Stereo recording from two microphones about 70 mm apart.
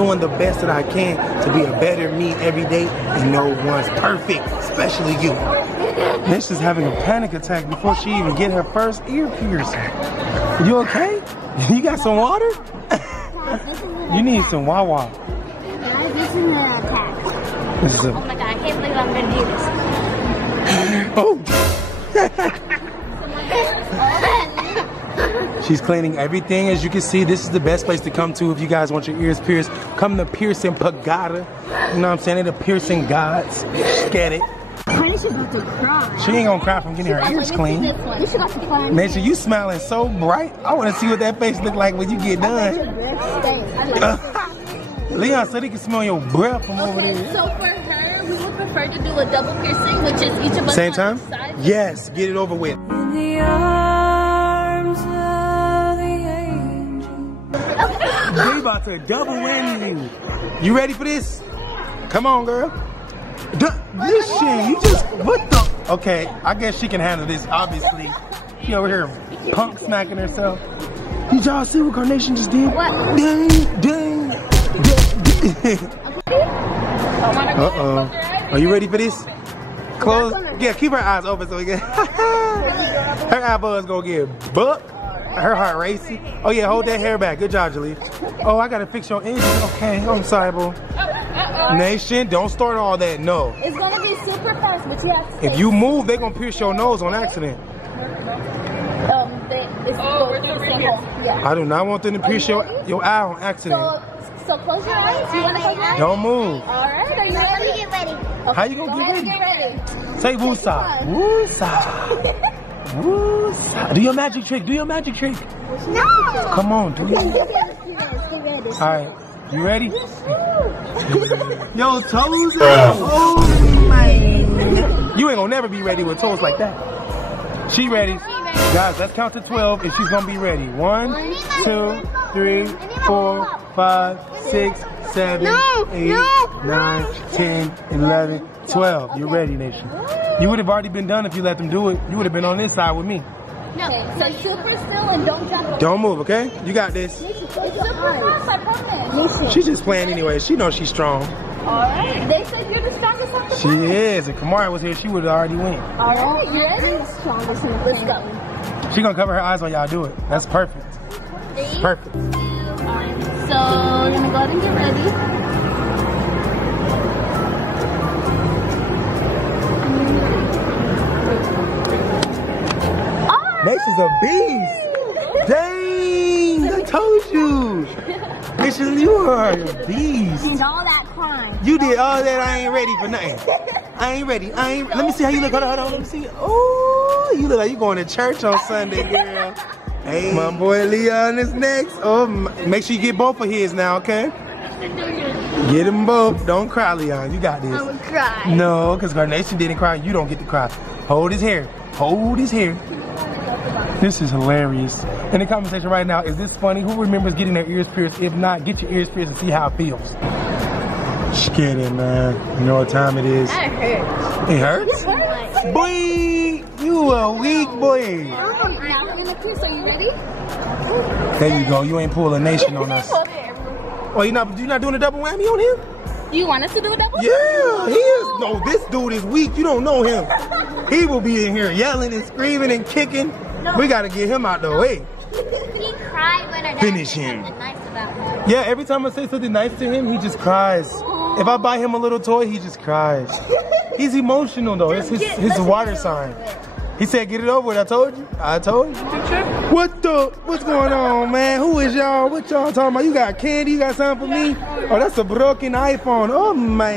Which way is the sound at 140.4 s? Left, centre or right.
Left.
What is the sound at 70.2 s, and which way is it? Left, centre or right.
Speech, left.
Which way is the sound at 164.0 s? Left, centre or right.
Right.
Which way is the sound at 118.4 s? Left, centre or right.
Left.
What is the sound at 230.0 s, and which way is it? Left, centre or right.
A woman's voice, right.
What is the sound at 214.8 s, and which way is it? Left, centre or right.
Speech, right.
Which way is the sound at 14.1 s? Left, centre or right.
Left.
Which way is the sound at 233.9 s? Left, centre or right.
Left.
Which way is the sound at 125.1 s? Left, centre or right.
Left.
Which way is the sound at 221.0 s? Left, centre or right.
Left.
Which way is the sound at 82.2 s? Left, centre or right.
Right.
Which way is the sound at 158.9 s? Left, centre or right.
Left.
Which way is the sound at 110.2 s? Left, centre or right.
Centre.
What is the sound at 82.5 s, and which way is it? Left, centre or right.
Music, right.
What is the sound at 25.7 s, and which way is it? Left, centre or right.
Speech, centre.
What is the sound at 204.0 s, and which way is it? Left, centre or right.
Speech, centre.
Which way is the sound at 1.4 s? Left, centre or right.
Right.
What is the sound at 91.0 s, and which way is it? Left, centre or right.
Chatter, right.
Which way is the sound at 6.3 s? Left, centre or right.
Centre.